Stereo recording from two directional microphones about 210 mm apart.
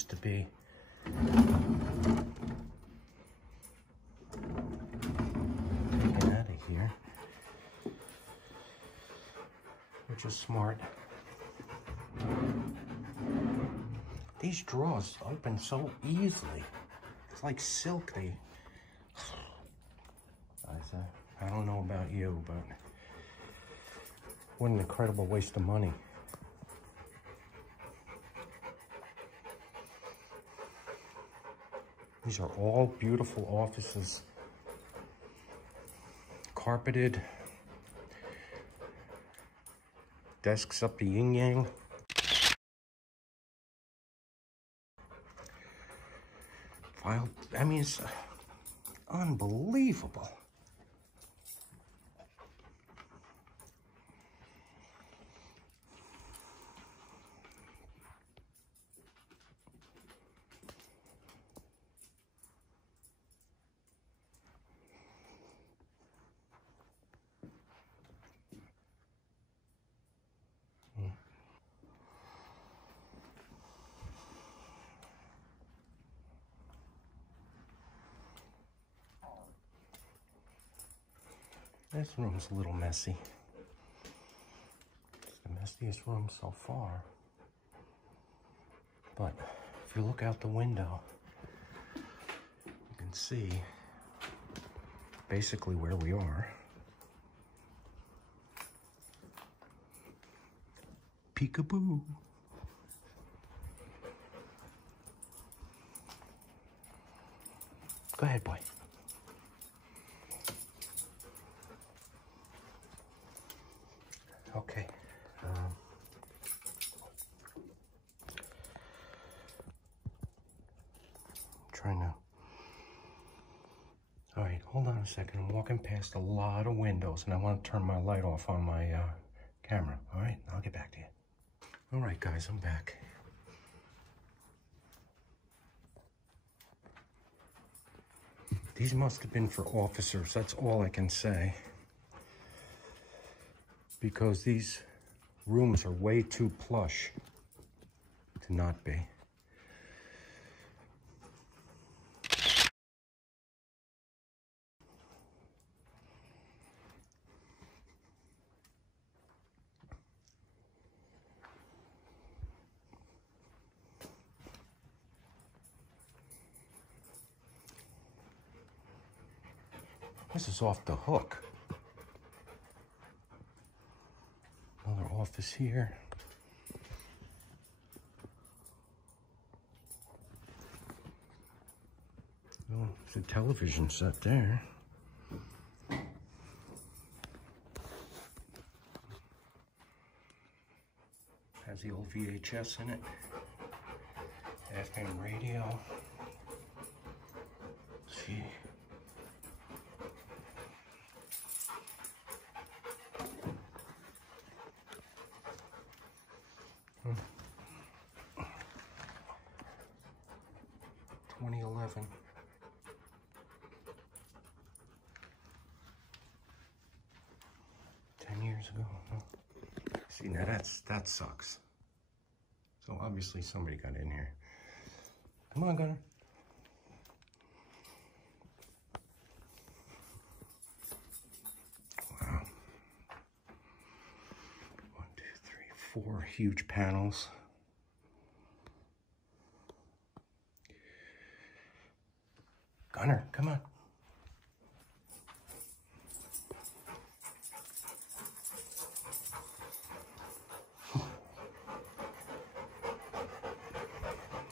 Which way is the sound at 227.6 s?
Centre (ahead or behind).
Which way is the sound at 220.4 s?
10° right (ahead or behind).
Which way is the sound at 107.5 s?
Centre (ahead or behind).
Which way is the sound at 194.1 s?
Centre (ahead or behind).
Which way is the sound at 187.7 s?
Centre (ahead or behind).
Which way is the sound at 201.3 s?
Centre (ahead or behind).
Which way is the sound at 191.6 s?
5° right (ahead or behind).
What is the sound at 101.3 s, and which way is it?
Speech, centre (ahead or behind).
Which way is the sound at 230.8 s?
Centre (ahead or behind).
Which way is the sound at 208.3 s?
10° right (ahead or behind).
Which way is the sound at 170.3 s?
5° left (ahead or behind).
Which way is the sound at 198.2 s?
Centre (ahead or behind).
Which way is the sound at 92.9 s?
Centre (ahead or behind).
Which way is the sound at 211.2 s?
5° right (ahead or behind).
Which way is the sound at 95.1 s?
5° right (ahead or behind).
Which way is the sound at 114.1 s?
Centre (ahead or behind).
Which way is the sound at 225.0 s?
30° right (ahead or behind).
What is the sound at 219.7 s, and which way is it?
Whispering, centre (ahead or behind).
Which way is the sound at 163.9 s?
5° right (ahead or behind).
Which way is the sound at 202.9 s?
Centre (ahead or behind).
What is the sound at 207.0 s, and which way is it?
Dog, 15° right (ahead or behind).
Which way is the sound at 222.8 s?
20° right (ahead or behind).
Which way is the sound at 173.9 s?
10° left (ahead or behind).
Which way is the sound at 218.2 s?
5° right (ahead or behind).